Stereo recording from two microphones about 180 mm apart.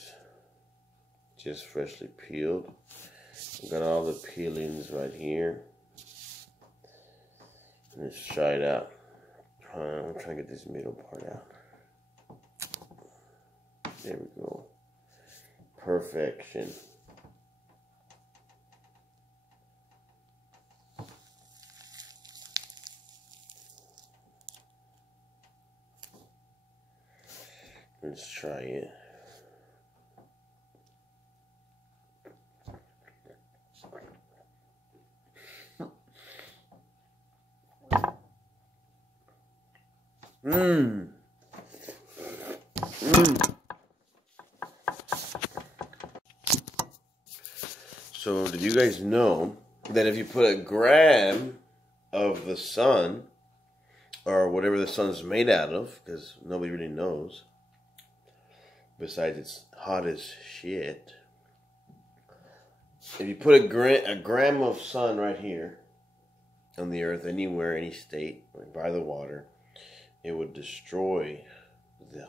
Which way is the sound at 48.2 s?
Centre (ahead or behind).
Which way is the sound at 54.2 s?
5° left (ahead or behind).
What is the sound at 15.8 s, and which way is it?
Speech, 15° right (ahead or behind).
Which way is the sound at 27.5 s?
Centre (ahead or behind).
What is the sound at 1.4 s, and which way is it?
Speech, centre (ahead or behind).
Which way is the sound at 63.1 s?
5° right (ahead or behind).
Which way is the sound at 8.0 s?
5° right (ahead or behind).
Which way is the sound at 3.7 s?
Centre (ahead or behind).